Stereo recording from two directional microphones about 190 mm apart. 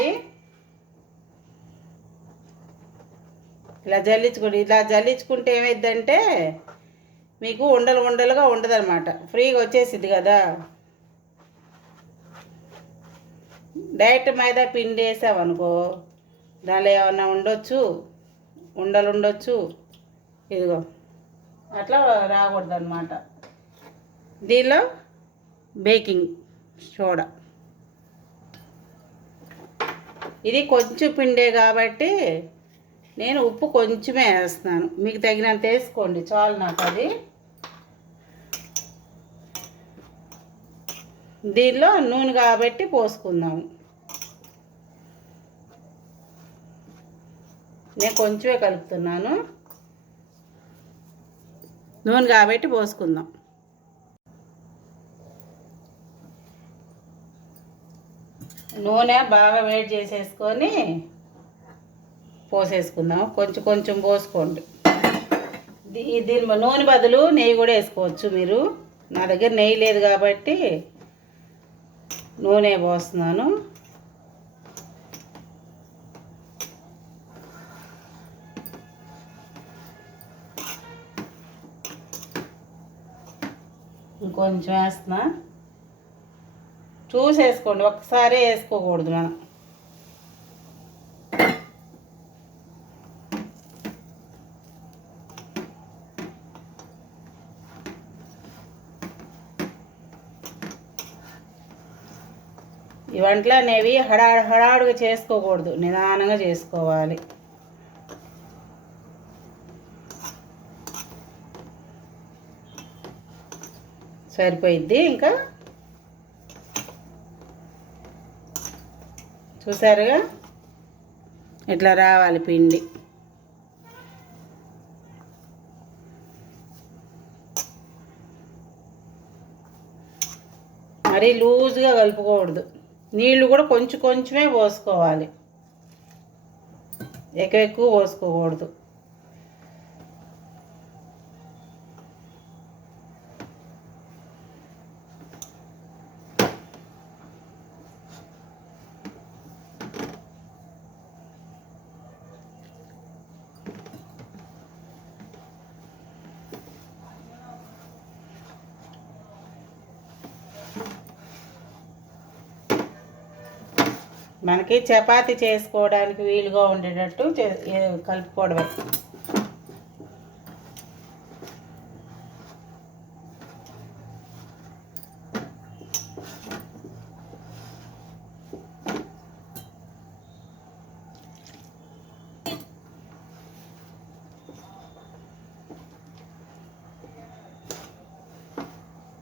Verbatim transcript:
ఇలా జల్లించుకోండి. ఇలా జల్లించుకుంటే ఏమైందంటే మీకు ఉండలు ఉండలుగా ఉండదు అనమాట, ఫ్రీగా వచ్చేసిద్ది కదా. డైరెక్ట్ మైదా పిండి వేసామనుకో దానిలో ఏమన్నా ఉండొచ్చు, ఉండలు ఉండొచ్చు. ఇదిగో అట్లా రాకూడదు అనమాట. దీనిలో బేకింగ్ సోడా, ఇది కొంచెం పిండే కాబట్టి నేను ఉప్పు కొంచెమే వేస్తున్నాను, మీకు తగినంత వేసుకోండి చాలు నాకు అది. దీనిలో నూనె కాబట్టి పోసుకుందాము. నేను కొంచెమే కలుపుతున్నాను, నూనె కాబట్టి పోసుకుందాం. నూనె బాగా వేడి చేసేసుకొని పోసేసుకుందాం. కొంచెం కొంచెం పోసుకోండి. దీని నూనె బదులు నెయ్యి కూడా వేసుకోవచ్చు మీరు. నా దగ్గర నెయ్యి లేదు కాబట్టి నూనె పోస్తున్నాను. ఇంకొంచెం వేస్తున్నా. చూసి వేసుకోండి, ఒక్కసారి వేసుకోకూడదు మనం. ఈ వంటలు అనేవి హడాడు హడాడుగా చేసుకోకూడదు, నిదానంగా చేసుకోవాలి. సరిపోయిద్ది. ఇంకా చూసారుగా ఇట్లా రావాలి పిండి. మరీ లూజ్గా కలుపుకోకూడదు, నీళ్ళు కూడా కొంచెం కొంచెమే పోసుకోవాలి, ఎక్కువ ఎక్కువ పోసుకోకూడదు. మనకి చపాతీ చేసుకోవడానికి వీలుగా ఉండేటట్టు కలుపుకోవడమే.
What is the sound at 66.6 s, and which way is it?
Speech, 40° right (ahead or behind).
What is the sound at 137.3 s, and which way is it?
Speech, 45° right (ahead or behind).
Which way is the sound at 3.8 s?
50° right (ahead or behind).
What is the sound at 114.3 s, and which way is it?
A woman's voice, 45° right (ahead or behind).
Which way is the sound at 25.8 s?
65° right (ahead or behind).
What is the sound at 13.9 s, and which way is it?
Speech, 50° right (ahead or behind).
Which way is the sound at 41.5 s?
45° right (ahead or behind).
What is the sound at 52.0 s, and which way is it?
A woman's voice, 65° right (ahead or behind).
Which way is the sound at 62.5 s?
50° right (ahead or behind).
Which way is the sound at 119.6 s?
45° right (ahead or behind).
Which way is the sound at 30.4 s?
45° right (ahead or behind).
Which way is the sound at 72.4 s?
40° right (ahead or behind).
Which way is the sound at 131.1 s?
45° right (ahead or behind).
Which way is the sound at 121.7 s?
70° right (ahead or behind).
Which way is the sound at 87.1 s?
35° right (ahead or behind).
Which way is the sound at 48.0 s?
45° right (ahead or behind).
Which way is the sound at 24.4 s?
50° right (ahead or behind).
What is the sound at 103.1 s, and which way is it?
Speech, 40° right (ahead or behind).